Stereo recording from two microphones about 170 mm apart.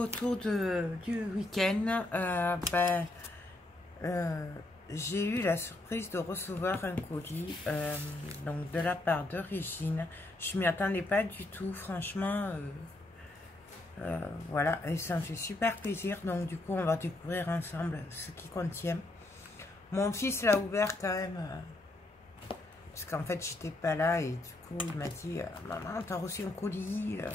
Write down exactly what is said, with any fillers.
Autour de, du week-end, euh, ben, euh, j'ai eu la surprise de recevoir un colis euh, donc de la part de Régine. Je m'y attendais pas du tout, franchement. Euh, euh, voilà, et ça me fait super plaisir. Donc du coup, on va découvrir ensemble ce qui contient. Mon fils l'a ouvert quand même, euh, parce qu'en fait, j'étais pas là et du coup, il m'a dit euh, « Maman, t'as reçu un colis euh, ?»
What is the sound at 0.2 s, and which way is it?
Speech, 5° left (ahead or behind).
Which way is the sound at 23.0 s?
15° left (ahead or behind).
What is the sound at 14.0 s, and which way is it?
Speech, 10° left (ahead or behind).